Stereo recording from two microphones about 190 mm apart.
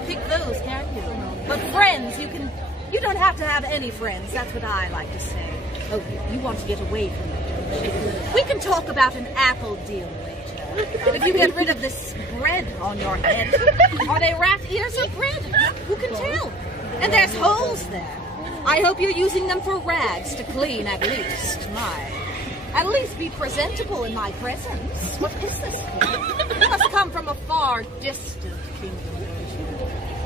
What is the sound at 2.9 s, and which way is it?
Speech, 10° left (ahead or behind).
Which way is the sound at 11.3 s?
15° left (ahead or behind).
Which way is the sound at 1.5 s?
5° left (ahead or behind).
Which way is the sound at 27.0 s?
5° right (ahead or behind).